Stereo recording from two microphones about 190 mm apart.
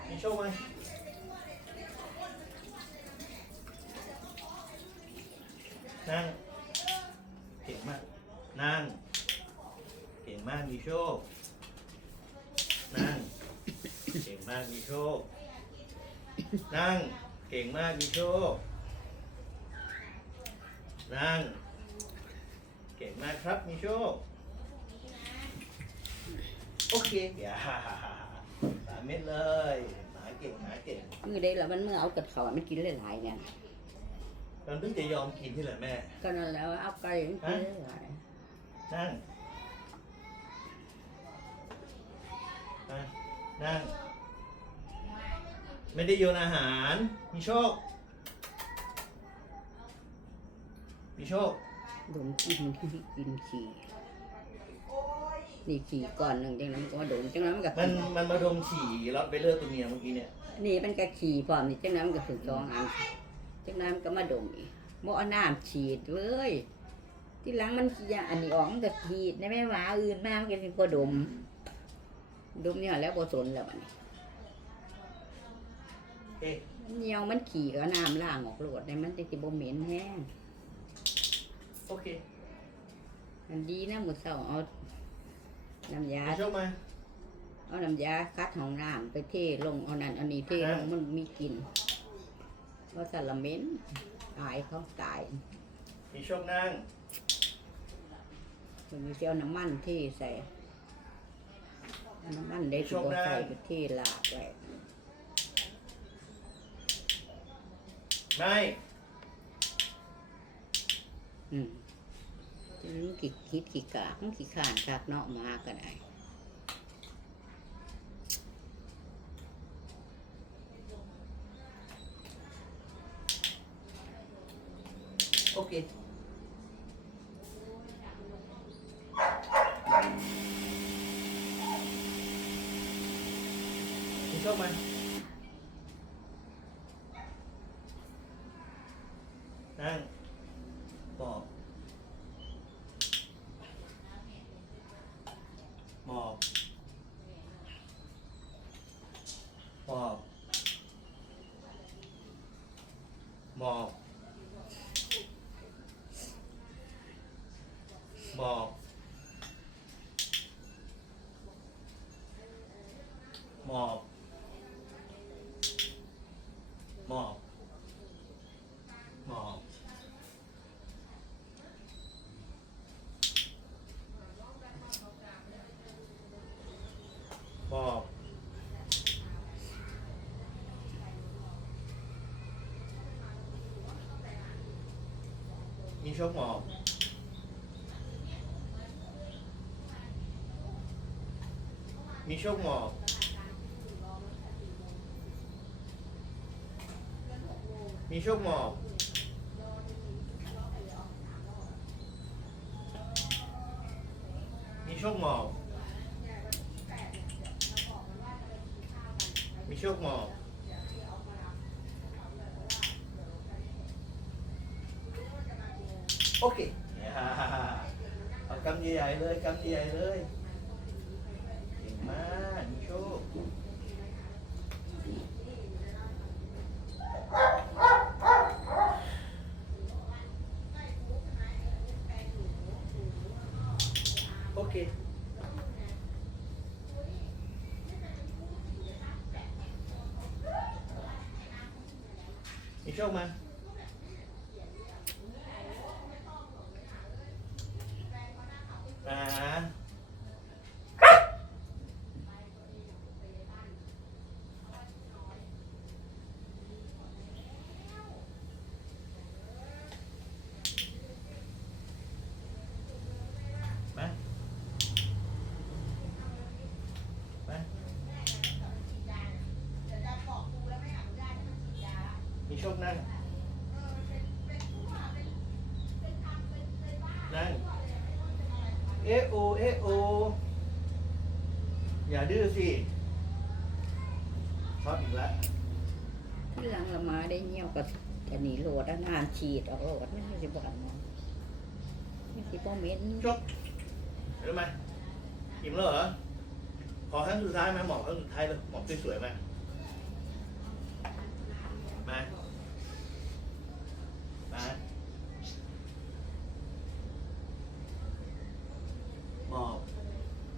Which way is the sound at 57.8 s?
10° right (ahead or behind).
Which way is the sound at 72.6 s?
50° right (ahead or behind).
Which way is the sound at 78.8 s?
50° right (ahead or behind).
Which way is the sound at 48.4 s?
Centre (ahead or behind).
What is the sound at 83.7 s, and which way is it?
Speech, 50° right (ahead or behind).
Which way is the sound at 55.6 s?
50° right (ahead or behind).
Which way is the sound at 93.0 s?
50° right (ahead or behind).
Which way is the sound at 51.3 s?
Centre (ahead or behind).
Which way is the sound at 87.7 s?
50° right (ahead or behind).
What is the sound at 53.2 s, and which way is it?
Speech, 50° right (ahead or behind).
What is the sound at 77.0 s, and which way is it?
Speech, 50° right (ahead or behind).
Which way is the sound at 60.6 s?
55° right (ahead or behind).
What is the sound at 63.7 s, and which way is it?
Speech, 50° right (ahead or behind).